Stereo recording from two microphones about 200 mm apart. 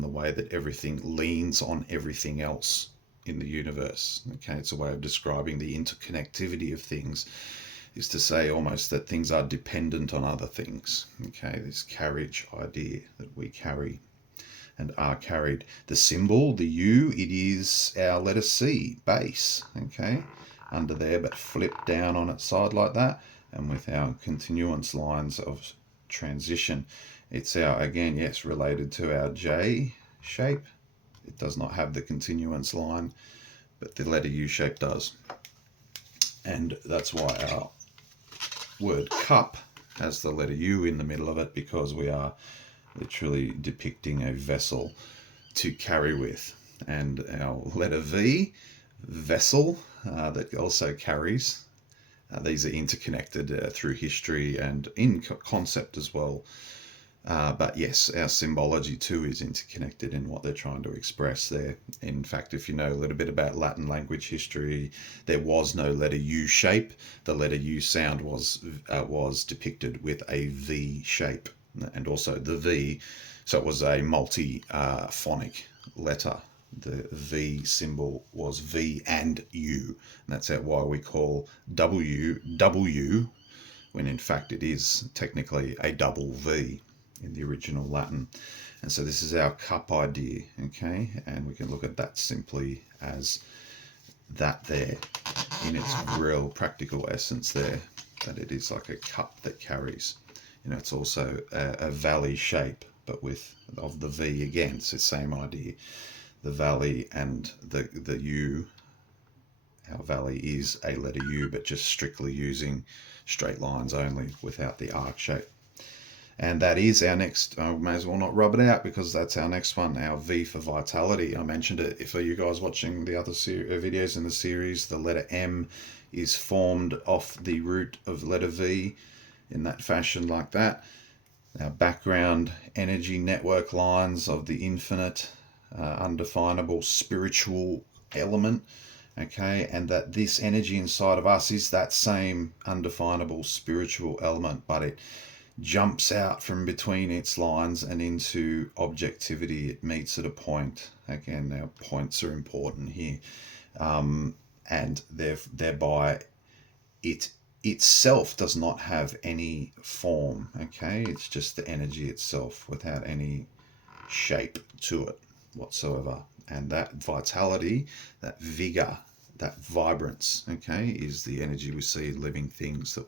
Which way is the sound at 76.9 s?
40° right (ahead or behind).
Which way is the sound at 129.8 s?
40° right (ahead or behind).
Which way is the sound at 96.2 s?
50° right (ahead or behind).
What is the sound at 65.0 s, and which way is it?
Speech, 45° right (ahead or behind).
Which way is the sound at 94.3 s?
45° right (ahead or behind).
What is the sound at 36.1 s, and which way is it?
Speech, 40° right (ahead or behind).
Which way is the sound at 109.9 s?
45° right (ahead or behind).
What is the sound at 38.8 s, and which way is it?
Speech, 40° right (ahead or behind).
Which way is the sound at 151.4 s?
40° right (ahead or behind).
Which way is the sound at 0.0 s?
50° right (ahead or behind).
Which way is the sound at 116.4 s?
45° right (ahead or behind).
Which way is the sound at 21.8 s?
40° right (ahead or behind).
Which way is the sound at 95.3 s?
15° left (ahead or behind).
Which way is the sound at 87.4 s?
40° right (ahead or behind).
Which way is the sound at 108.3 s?
50° right (ahead or behind).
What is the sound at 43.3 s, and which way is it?
Speech, 35° right (ahead or behind).